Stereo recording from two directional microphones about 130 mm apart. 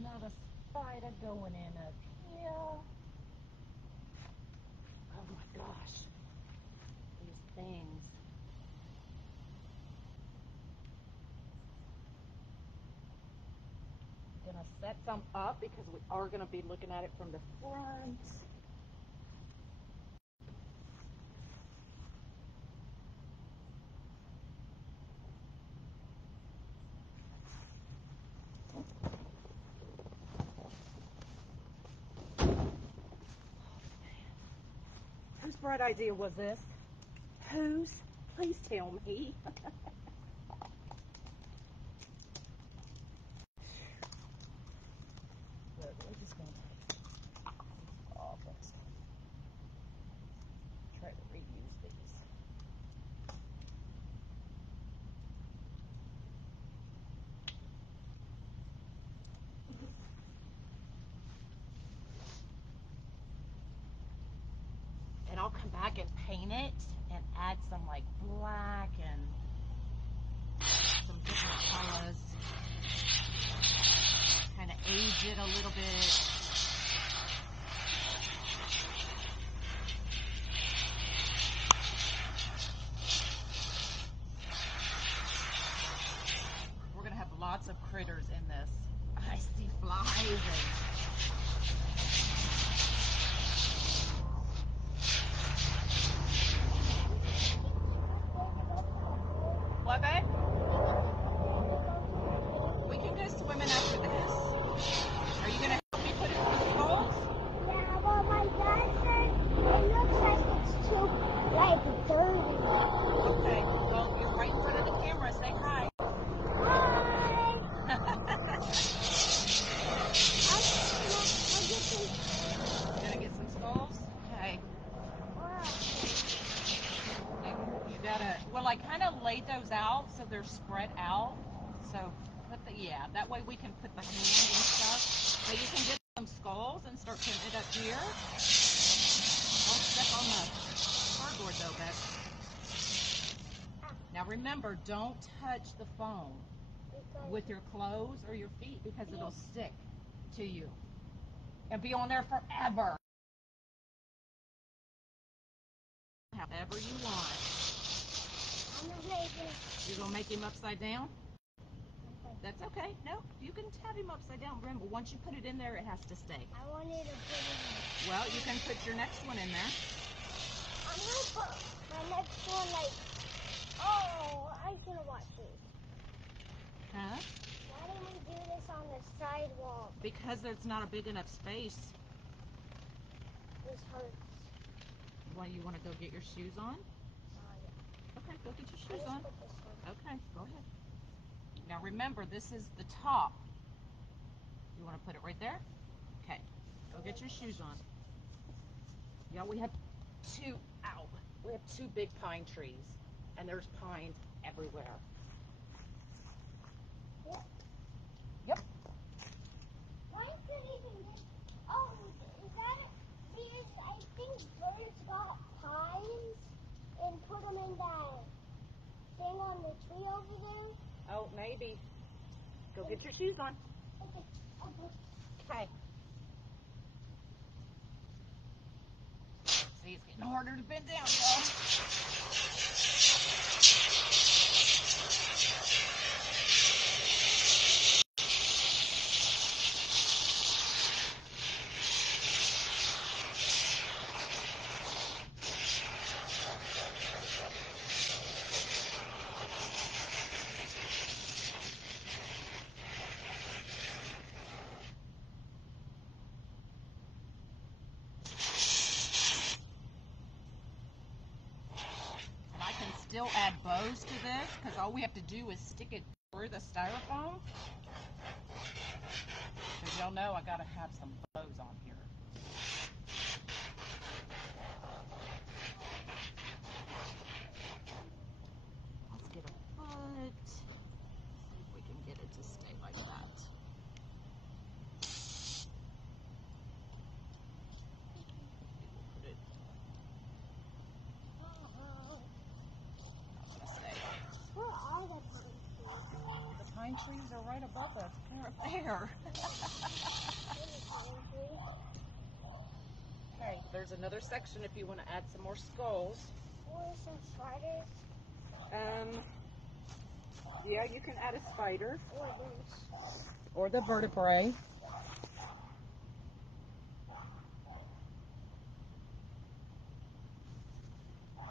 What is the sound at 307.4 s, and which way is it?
Speech, 5° right (ahead or behind).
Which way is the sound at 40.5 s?
15° left (ahead or behind).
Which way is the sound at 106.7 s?
40° right (ahead or behind).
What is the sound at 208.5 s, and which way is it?
Dog, 20° left (ahead or behind).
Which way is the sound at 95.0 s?
Centre (ahead or behind).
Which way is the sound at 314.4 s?
25° left (ahead or behind).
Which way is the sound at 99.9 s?
Centre (ahead or behind).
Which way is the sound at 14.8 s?
10° left (ahead or behind).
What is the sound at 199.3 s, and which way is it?
Speech, centre (ahead or behind).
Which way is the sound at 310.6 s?
20° left (ahead or behind).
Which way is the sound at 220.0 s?
40° left (ahead or behind).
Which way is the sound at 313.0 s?
20° left (ahead or behind).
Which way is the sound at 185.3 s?
Centre (ahead or behind).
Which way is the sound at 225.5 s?
Centre (ahead or behind).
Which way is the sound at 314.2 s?
40° left (ahead or behind).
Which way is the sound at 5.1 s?
15° left (ahead or behind).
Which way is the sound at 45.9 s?
15° left (ahead or behind).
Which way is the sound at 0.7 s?
10° left (ahead or behind).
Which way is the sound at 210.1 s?
40° left (ahead or behind).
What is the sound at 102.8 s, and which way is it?
Vehicle, centre (ahead or behind).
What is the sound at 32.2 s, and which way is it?
Slam, 10° right (ahead or behind).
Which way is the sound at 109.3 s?
45° right (ahead or behind).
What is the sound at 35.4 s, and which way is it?
A woman's voice, 15° left (ahead or behind).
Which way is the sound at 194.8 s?
Centre (ahead or behind).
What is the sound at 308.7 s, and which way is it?
Speech, 15° left (ahead or behind).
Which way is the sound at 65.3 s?
Centre (ahead or behind).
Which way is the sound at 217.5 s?
35° left (ahead or behind).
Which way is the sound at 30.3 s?
Centre (ahead or behind).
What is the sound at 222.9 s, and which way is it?
Speech, 15° left (ahead or behind).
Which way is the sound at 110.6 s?
35° right (ahead or behind).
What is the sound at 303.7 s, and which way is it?
Speech, centre (ahead or behind).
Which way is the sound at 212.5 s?
40° left (ahead or behind).